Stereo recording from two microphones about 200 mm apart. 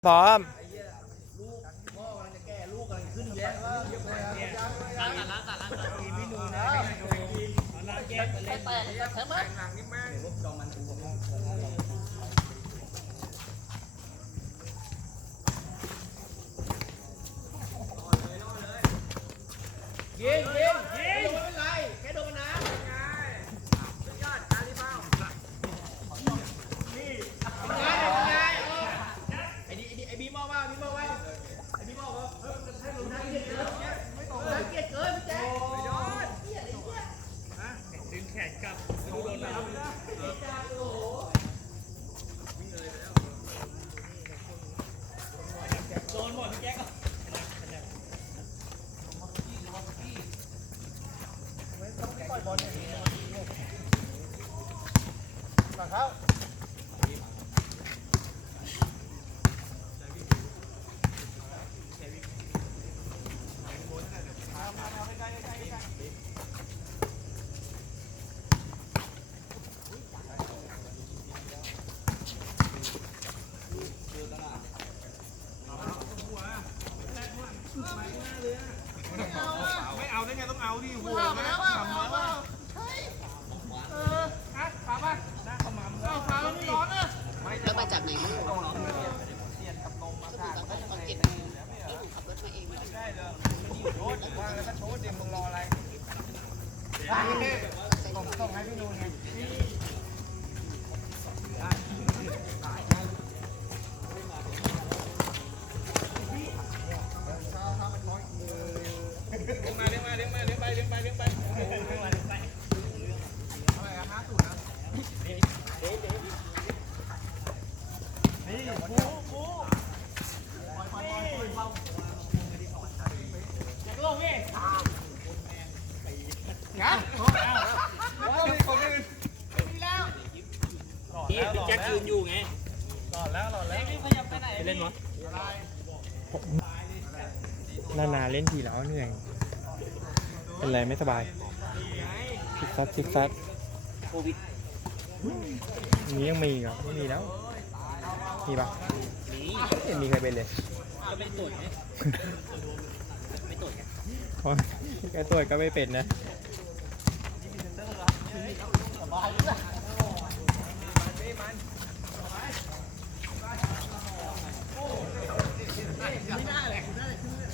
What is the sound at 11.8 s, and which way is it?
Music, 20° left (ahead or behind).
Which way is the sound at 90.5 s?
45° right (ahead or behind).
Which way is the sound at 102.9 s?
Centre (ahead or behind).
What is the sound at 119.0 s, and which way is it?
Basketball bounce, 20° right (ahead or behind).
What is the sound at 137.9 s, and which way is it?
Cricket, 35° right (ahead or behind).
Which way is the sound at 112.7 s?
25° right (ahead or behind).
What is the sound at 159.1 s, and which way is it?
Speech, 25° right (ahead or behind).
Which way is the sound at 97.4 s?
5° right (ahead or behind).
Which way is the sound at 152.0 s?
55° right (ahead or behind).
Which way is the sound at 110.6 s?
55° right (ahead or behind).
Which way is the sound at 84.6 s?
5° left (ahead or behind).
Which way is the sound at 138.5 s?
55° right (ahead or behind).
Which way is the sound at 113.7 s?
5° left (ahead or behind).